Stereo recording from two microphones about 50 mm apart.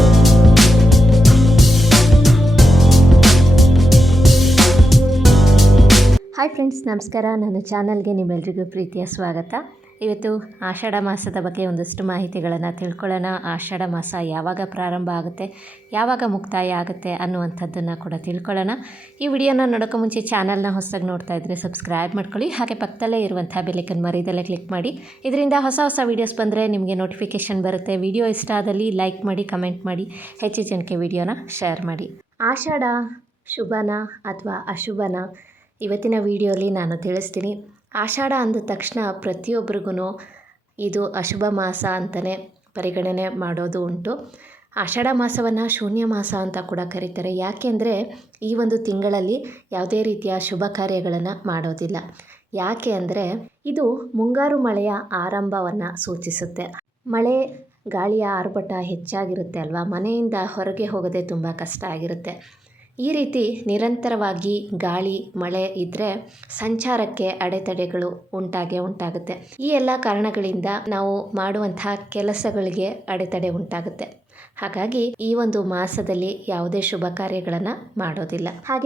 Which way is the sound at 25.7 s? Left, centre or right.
Right.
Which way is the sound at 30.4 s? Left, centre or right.
Right.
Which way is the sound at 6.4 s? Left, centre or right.
Right.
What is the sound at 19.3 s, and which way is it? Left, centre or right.
A woman's voice, right.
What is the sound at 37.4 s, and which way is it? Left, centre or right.
Speech, right.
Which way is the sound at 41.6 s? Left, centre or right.
Right.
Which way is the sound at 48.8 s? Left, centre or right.
Right.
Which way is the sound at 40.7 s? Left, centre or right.
Right.